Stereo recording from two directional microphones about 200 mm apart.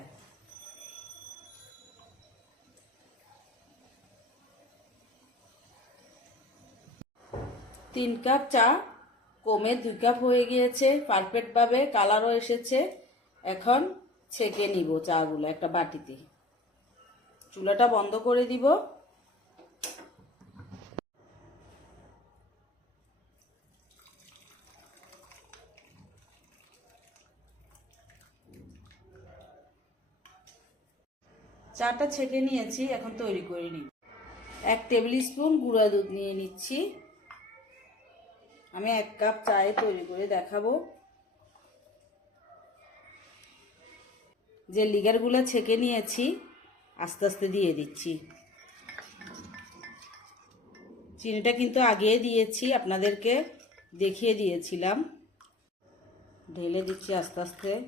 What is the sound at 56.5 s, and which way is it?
Speech, 30° left (ahead or behind).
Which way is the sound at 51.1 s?
35° left (ahead or behind).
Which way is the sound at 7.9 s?
25° left (ahead or behind).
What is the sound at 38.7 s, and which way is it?
Speech, 40° left (ahead or behind).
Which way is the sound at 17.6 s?
30° left (ahead or behind).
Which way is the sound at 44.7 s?
40° left (ahead or behind).